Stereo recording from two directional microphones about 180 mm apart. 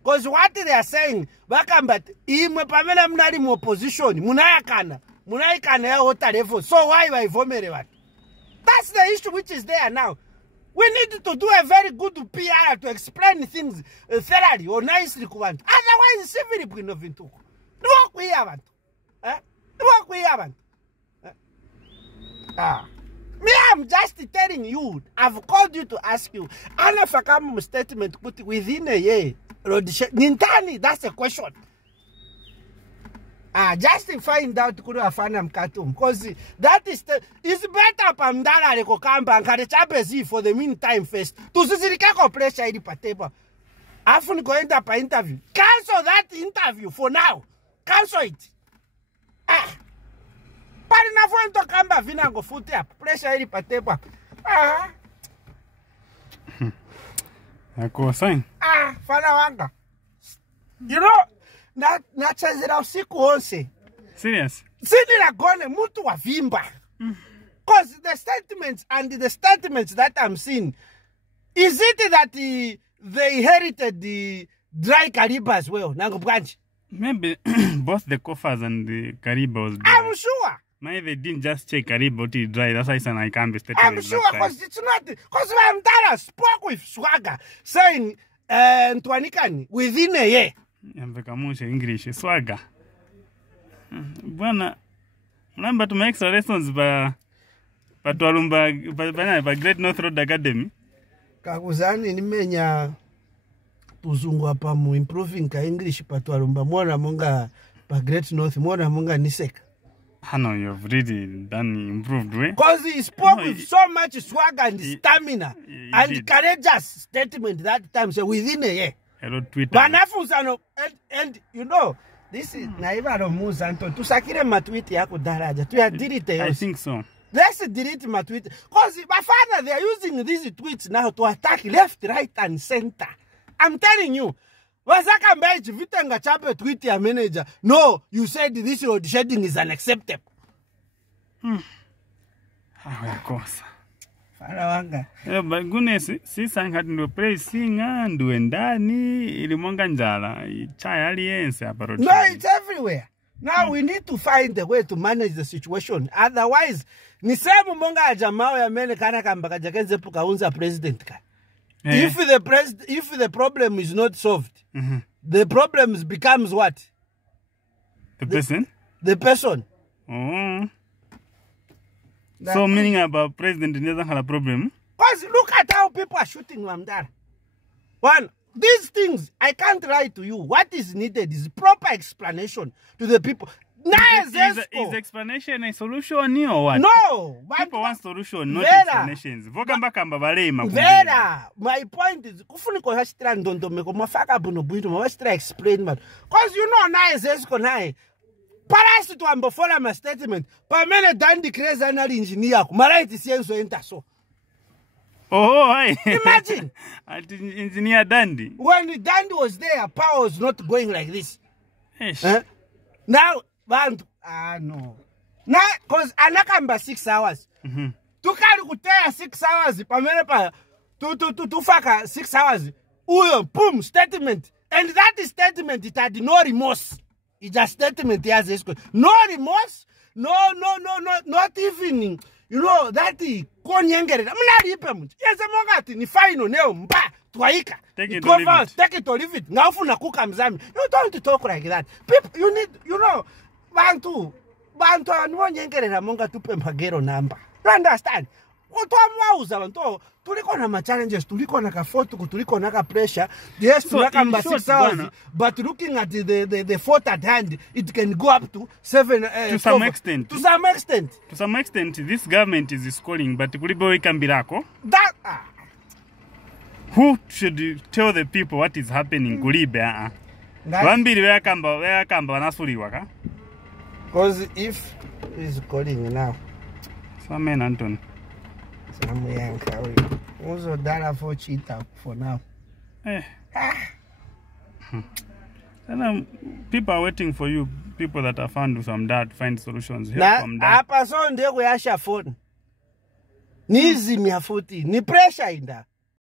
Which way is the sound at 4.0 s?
20° right (ahead or behind).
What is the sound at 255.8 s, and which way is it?
Speech, 20° right (ahead or behind).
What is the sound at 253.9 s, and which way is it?
Speech, centre (ahead or behind).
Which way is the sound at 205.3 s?
Centre (ahead or behind).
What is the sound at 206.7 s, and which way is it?
Speech, 5° right (ahead or behind).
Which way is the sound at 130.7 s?
45° right (ahead or behind).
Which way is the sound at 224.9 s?
15° right (ahead or behind).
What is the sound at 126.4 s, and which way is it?
Speech, 5° left (ahead or behind).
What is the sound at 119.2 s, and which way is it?
Speech, 5° left (ahead or behind).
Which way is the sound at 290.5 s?
15° right (ahead or behind).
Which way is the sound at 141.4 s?
Centre (ahead or behind).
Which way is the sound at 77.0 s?
Centre (ahead or behind).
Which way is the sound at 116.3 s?
20° right (ahead or behind).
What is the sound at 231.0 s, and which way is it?
Speech, 20° right (ahead or behind).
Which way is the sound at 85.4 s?
15° right (ahead or behind).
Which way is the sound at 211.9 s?
Centre (ahead or behind).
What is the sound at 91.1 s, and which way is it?
Speech, centre (ahead or behind).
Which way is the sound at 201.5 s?
20° right (ahead or behind).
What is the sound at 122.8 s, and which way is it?
Speech, 45° right (ahead or behind).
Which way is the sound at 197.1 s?
20° right (ahead or behind).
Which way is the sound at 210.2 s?
20° right (ahead or behind).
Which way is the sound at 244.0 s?
25° right (ahead or behind).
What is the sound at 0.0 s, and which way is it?
Speech, 20° right (ahead or behind).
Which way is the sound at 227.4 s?
10° right (ahead or behind).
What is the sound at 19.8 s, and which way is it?
Speech, 15° right (ahead or behind).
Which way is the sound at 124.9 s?
15° right (ahead or behind).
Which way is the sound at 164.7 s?
Centre (ahead or behind).